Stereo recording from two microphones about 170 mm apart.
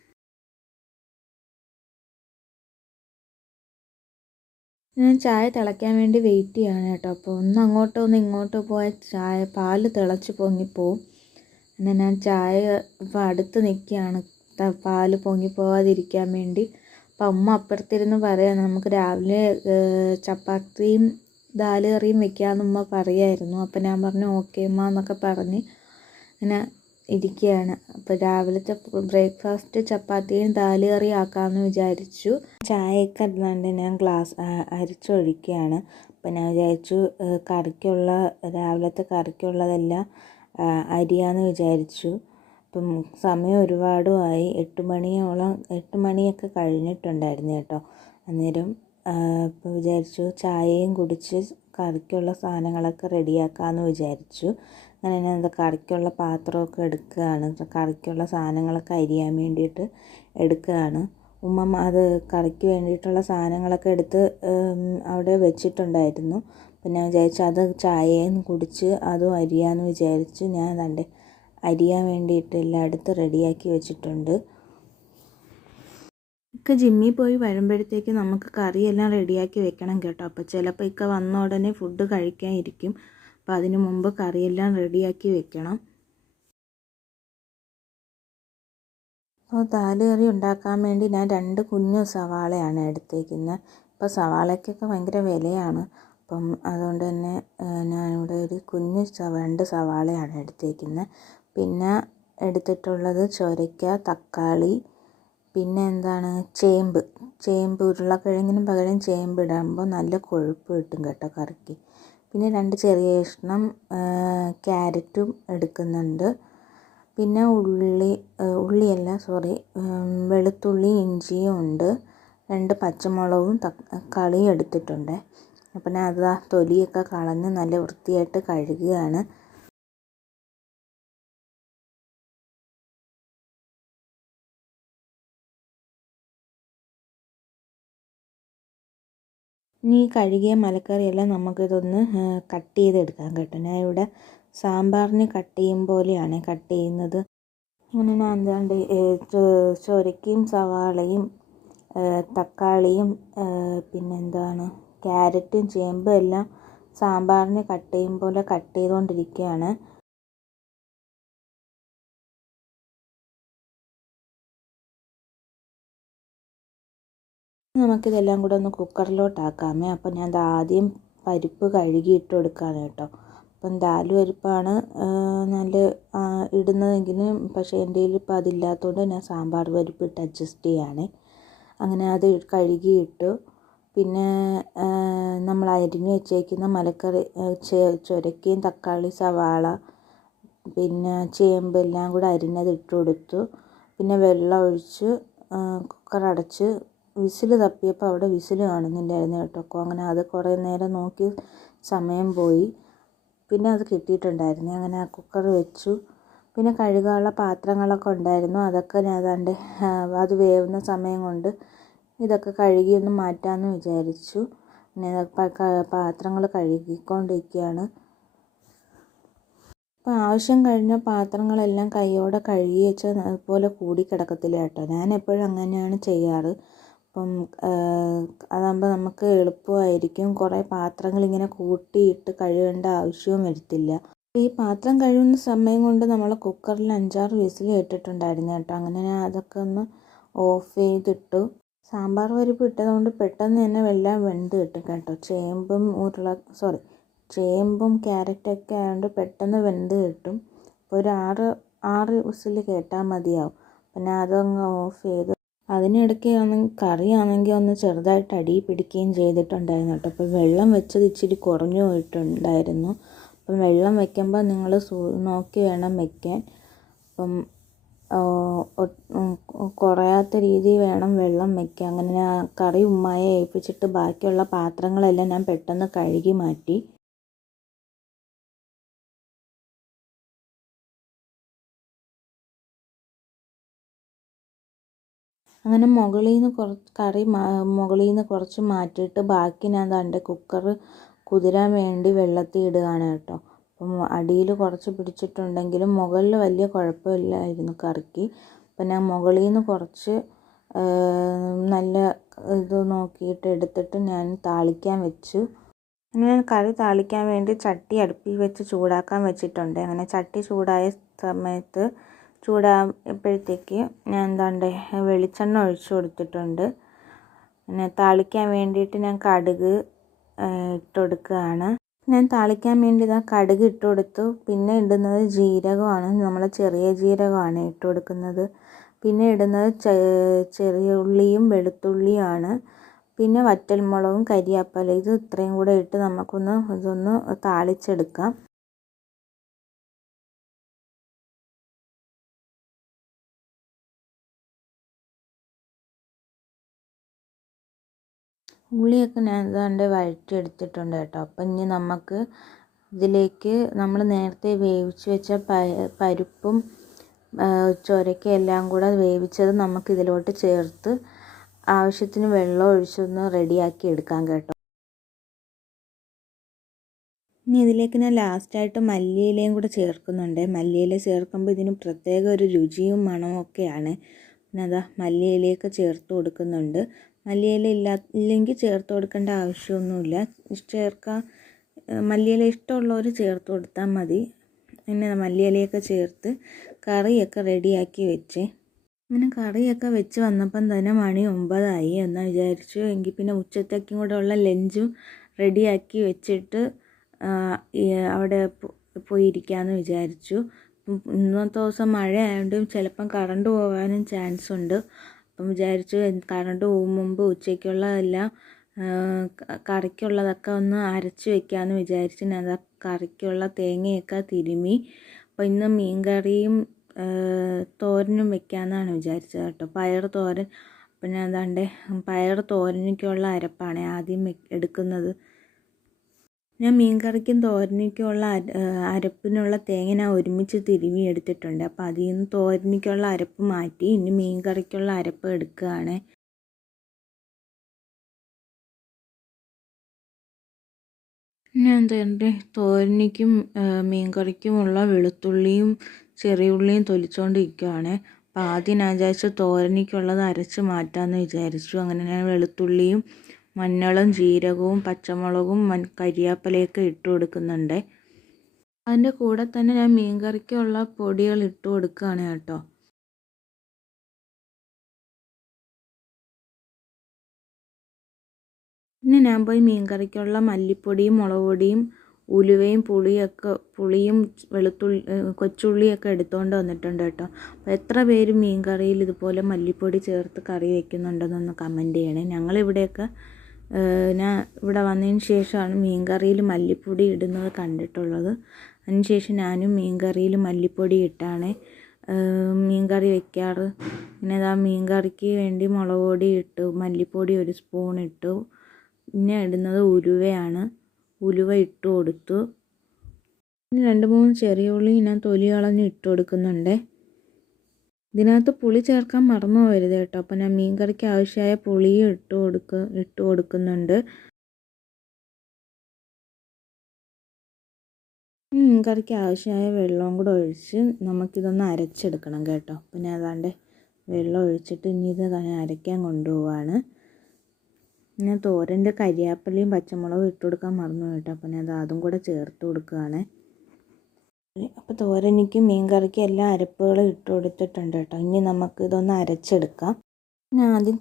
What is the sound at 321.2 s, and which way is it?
Speech, 5° right (ahead or behind).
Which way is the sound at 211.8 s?
15° left (ahead or behind).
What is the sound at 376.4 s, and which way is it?
Speech, 10° left (ahead or behind).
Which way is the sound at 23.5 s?
10° left (ahead or behind).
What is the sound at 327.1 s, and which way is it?
Speech, 10° right (ahead or behind).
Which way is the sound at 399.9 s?
10° left (ahead or behind).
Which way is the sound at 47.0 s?
30° left (ahead or behind).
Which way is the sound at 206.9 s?
15° left (ahead or behind).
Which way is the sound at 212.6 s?
20° left (ahead or behind).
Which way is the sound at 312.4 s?
5° right (ahead or behind).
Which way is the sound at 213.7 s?
15° left (ahead or behind).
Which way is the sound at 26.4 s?
10° left (ahead or behind).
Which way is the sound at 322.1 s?
10° left (ahead or behind).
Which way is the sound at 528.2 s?
10° left (ahead or behind).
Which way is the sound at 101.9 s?
15° left (ahead or behind).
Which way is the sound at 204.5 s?
15° left (ahead or behind).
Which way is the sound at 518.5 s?
10° left (ahead or behind).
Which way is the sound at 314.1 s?
10° right (ahead or behind).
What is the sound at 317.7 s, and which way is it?
Speech, 5° right (ahead or behind).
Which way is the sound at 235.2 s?
20° left (ahead or behind).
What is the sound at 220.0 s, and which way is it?
A woman's voice, 20° left (ahead or behind).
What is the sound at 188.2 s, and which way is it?
A woman's voice, 20° left (ahead or behind).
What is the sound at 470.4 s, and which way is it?
Speech, 15° left (ahead or behind).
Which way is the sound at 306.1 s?
Centre (ahead or behind).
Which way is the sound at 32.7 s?
30° left (ahead or behind).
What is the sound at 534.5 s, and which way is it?
Speech, 25° left (ahead or behind).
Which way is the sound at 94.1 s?
15° left (ahead or behind).